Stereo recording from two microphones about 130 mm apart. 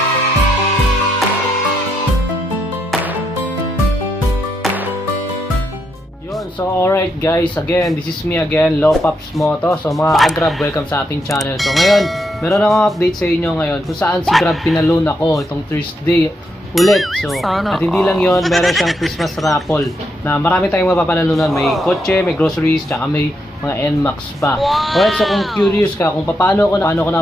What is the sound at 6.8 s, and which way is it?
Speech, 20° left (ahead or behind).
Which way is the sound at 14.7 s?
25° left (ahead or behind).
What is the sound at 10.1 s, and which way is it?
Speech, centre (ahead or behind).